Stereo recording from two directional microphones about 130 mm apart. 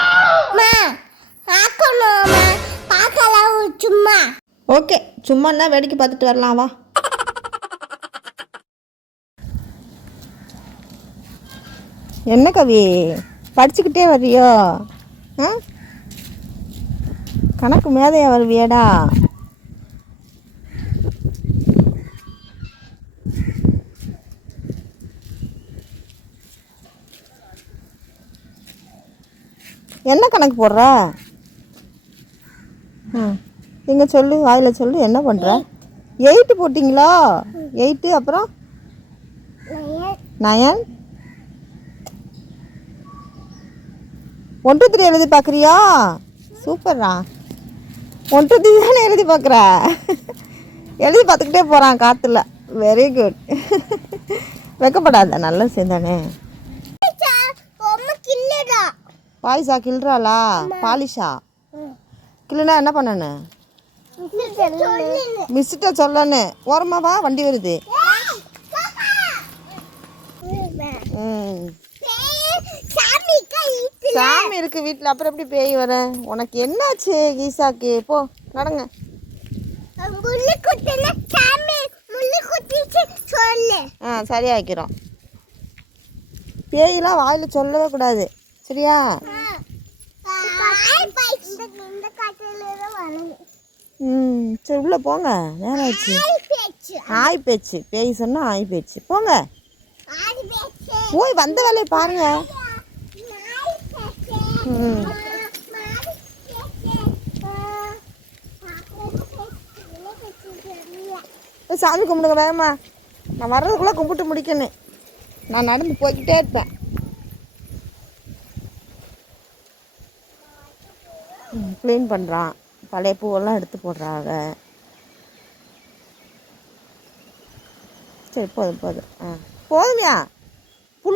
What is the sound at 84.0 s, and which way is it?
Speech, 5° left (ahead or behind).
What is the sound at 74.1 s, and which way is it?
A child's voice, 15° left (ahead or behind).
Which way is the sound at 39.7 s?
20° left (ahead or behind).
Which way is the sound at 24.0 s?
15° right (ahead or behind).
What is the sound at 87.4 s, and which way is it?
A child's voice, 30° left (ahead or behind).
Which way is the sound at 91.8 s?
15° left (ahead or behind).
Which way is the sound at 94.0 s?
20° left (ahead or behind).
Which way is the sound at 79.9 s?
25° left (ahead or behind).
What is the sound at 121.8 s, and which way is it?
Speech, 20° left (ahead or behind).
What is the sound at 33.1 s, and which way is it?
A woman's voice, 25° left (ahead or behind).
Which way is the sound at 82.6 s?
15° left (ahead or behind).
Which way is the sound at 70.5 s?
20° left (ahead or behind).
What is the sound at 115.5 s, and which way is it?
Speech, 35° left (ahead or behind).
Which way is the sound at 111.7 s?
20° left (ahead or behind).